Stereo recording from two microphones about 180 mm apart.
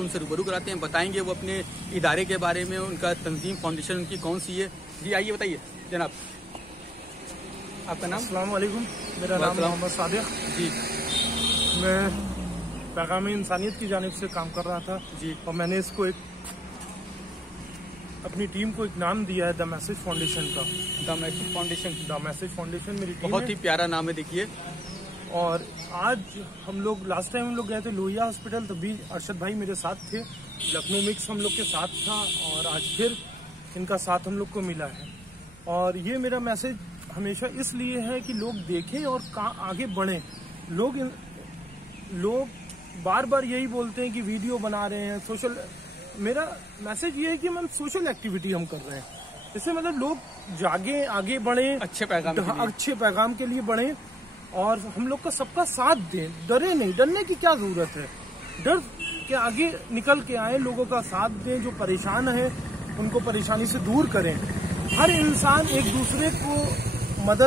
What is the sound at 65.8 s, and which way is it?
Speech, 45° right (ahead or behind).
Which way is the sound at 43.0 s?
10° right (ahead or behind).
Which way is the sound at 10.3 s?
60° right (ahead or behind).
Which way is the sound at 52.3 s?
15° right (ahead or behind).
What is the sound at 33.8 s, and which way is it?
Speech, 15° right (ahead or behind).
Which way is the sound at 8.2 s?
15° right (ahead or behind).